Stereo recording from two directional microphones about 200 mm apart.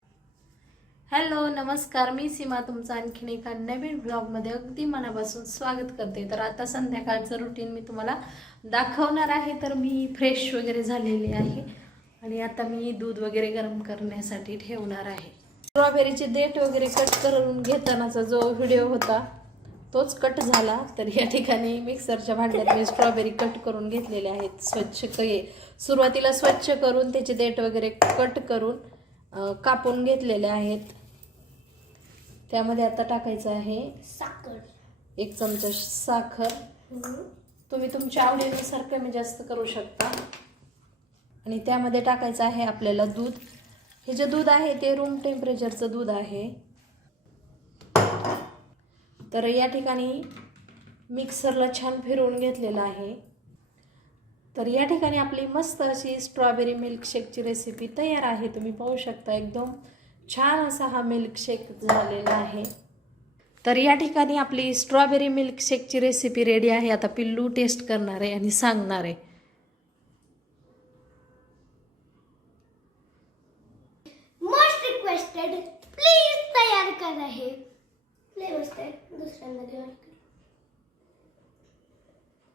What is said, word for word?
Hello नमस्कार, मी सीमा तुमचं आणखीन एका नवीन ब्लॉगमध्ये अगदी मनापासून स्वागत करते। तर आता संध्याकाळचं रुटीन मी तुम्हाला दाखवणार आहे। तर मी फ्रेश वगैरे झालेली आहे आणि आता मी दूध वगैरे गरम करण्यासाठी ठेवणार आहे। स्ट्रॉबेरीचे देठ वगैरे कट करून घेतानाचा जो व्हिडिओ होता तोच कट झाला। तर या ठिकाणी मिक्सरच्या भांड्यात मी स्ट्रॉबेरी कट करून घेतलेले आहेत। स्वच्छ के सुरुवातीला स्वच्छ करून त्याचे देठ वगैरे कट करून कापून घेतलेले आहेत। त्यामध्ये आता टाकायचं आहे साखर, एक चमचा साखर। तुम्ही तुमच्या आवडीनुसार कमी जास्त करू शकता। आणि त्यामध्ये टाकायचं आहे आपल्याला दूध। हे जे दूध आहे ते रूम टेम्परेचरचं दूध आहे। तर या ठिकाणी मिक्सरला छान फिरवून घेतलेलं आहे। तर या ठिकाणी आपली मस्त अशी स्ट्रॉबेरी मिल्कशेकची रेसिपी तयार आहे। तुम्ही पाहू शकता एकदम छान असा हा मिल्कशेक झालेला आहे। तर या ठिकाणी आपली स्ट्रॉबेरी मिल्कशेकची रेसिपी रेडी आहे। आता पिल्लू टेस्ट करणार आहे आणि सांगणार आहे। मोस्ट रिक्वेस्टेड प्लीज तयार करा हे फ्लेवर्स आहे दुसऱ्यांदा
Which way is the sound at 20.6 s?
25° right (ahead or behind).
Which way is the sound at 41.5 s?
30° right (ahead or behind).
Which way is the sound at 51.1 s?
35° right (ahead or behind).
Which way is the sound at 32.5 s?
30° right (ahead or behind).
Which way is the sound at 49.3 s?
35° right (ahead or behind).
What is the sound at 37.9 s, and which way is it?
A woman's voice, 35° right (ahead or behind).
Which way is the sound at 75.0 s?
Centre (ahead or behind).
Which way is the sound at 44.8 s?
25° right (ahead or behind).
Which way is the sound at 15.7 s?
25° right (ahead or behind).